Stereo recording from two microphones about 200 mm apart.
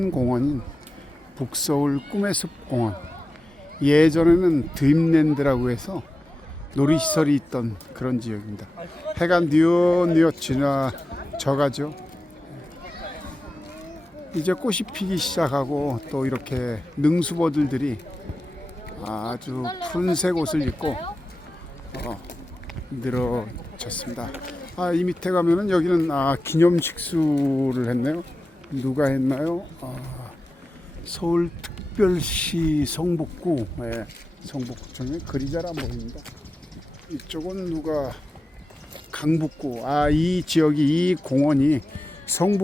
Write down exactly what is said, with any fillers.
공원인 북서울 꿈의 숲 공원. 예전에는 드림랜드라고 해서 놀이시설이 있던 그런 지역입니다. 해가 뉘엿뉘엿 지나져가죠. 이제 꽃이 피기 시작하고 또 이렇게 능수보들들이 아주 푸른색 옷을 입고 어, 늘어졌습니다. 아, 이 밑에 가면은 여기는 아, 기념식수를 했네요. 누가 했나요? 아, 서울특별시 성북구, 네, 성북구청에 글이 잘 안 보입니다. 이쪽은 누가 강북구. 아, 이 지역이, 이 공원이 성북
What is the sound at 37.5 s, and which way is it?
Speech, 5° left (ahead or behind).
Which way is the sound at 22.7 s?
5° left (ahead or behind).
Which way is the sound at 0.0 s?
Centre (ahead or behind).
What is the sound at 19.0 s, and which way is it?
Speech, 5° left (ahead or behind).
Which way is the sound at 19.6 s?
20° left (ahead or behind).